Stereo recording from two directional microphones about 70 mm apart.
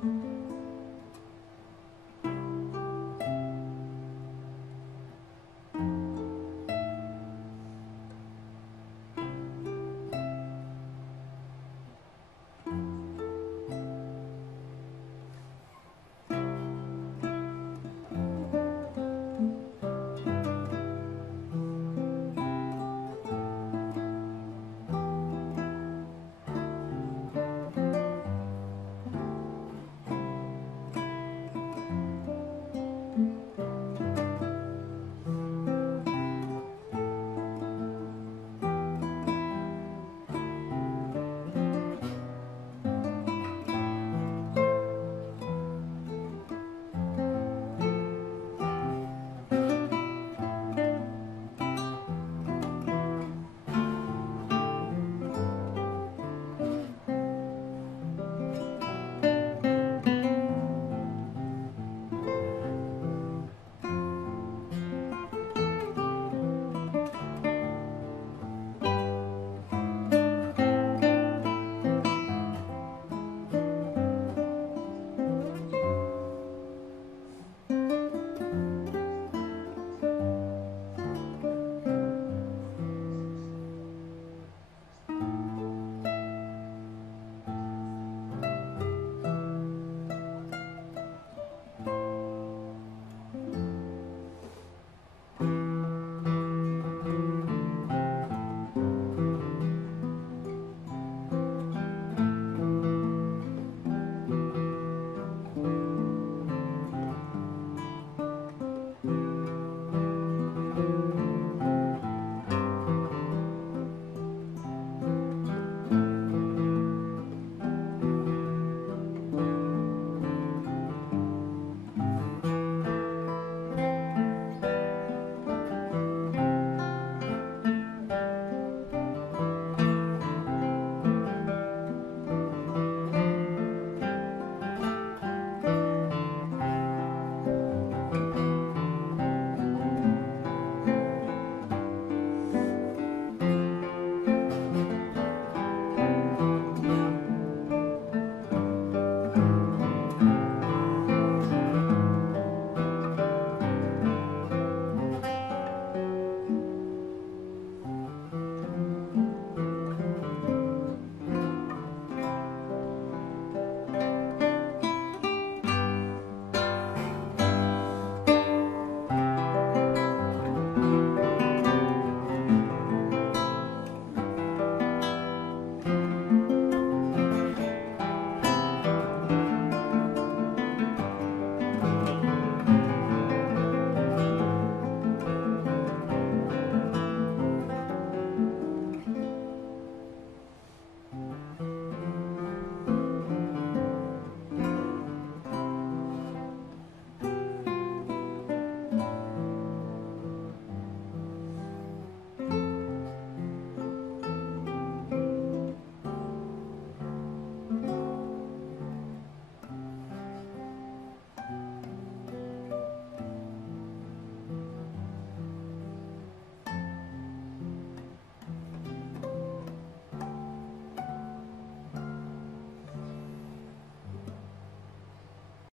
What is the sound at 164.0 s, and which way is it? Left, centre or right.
Music, left.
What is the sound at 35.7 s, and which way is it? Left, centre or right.
Guitar, left.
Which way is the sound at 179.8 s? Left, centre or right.
Left.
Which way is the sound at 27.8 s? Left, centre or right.
Left.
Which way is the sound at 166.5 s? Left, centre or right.
Left.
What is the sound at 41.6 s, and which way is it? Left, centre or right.
Music, centre.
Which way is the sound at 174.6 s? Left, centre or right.
Left.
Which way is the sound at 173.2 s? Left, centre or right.
Left.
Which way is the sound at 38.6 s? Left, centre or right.
Left.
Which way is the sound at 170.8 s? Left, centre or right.
Left.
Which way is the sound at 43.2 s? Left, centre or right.
Left.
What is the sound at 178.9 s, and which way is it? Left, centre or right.
Music, left.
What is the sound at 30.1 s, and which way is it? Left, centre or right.
Music, left.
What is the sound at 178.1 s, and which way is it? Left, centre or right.
Music, left.